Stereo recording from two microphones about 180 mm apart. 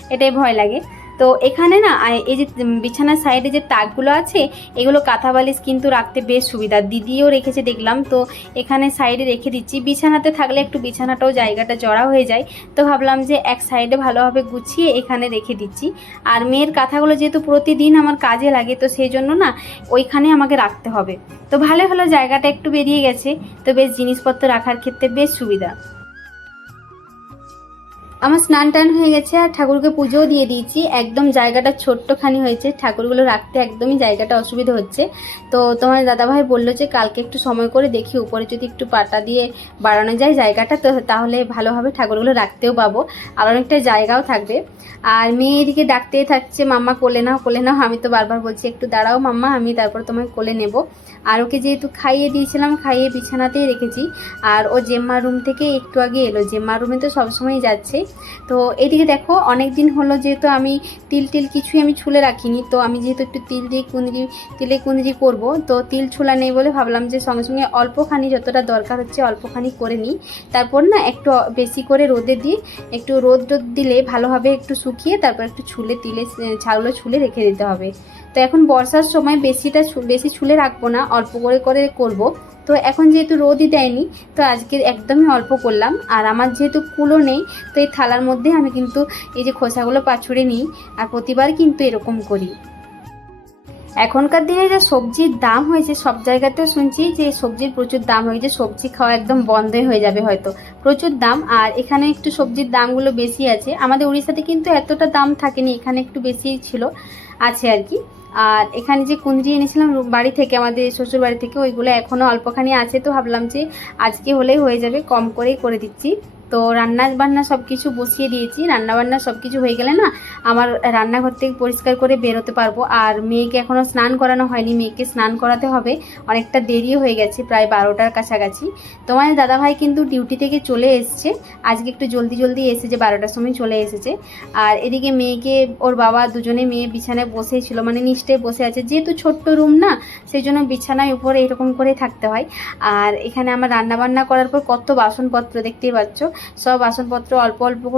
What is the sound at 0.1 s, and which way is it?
A woman's voice, 5° left (ahead or behind).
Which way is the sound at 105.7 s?
10° left (ahead or behind).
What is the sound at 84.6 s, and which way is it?
A woman's voice, 15° left (ahead or behind).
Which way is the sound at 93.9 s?
10° left (ahead or behind).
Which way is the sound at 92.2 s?
Centre (ahead or behind).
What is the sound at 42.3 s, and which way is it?
Speech, 10° left (ahead or behind).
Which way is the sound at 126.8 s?
15° left (ahead or behind).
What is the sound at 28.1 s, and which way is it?
A woman's voice, 15° left (ahead or behind).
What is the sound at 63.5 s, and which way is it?
A woman's voice, 15° left (ahead or behind).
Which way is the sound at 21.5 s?
10° left (ahead or behind).